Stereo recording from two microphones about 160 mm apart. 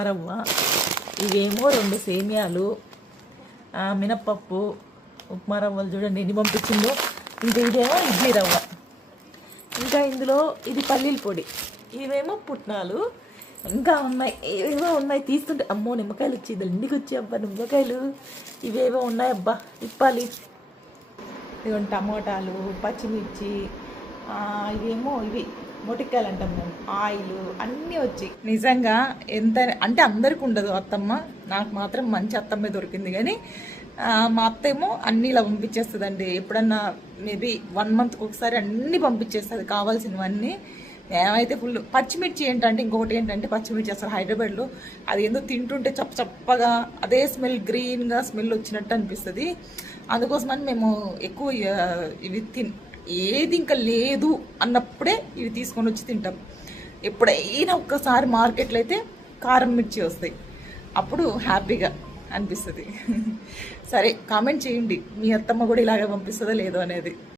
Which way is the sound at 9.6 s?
5° left (ahead or behind).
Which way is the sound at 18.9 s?
10° left (ahead or behind).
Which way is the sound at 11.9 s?
Centre (ahead or behind).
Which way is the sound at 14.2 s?
20° left (ahead or behind).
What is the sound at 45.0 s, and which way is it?
A woman's voice, 15° left (ahead or behind).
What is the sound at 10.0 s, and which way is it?
Speech, 15° left (ahead or behind).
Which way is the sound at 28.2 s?
15° left (ahead or behind).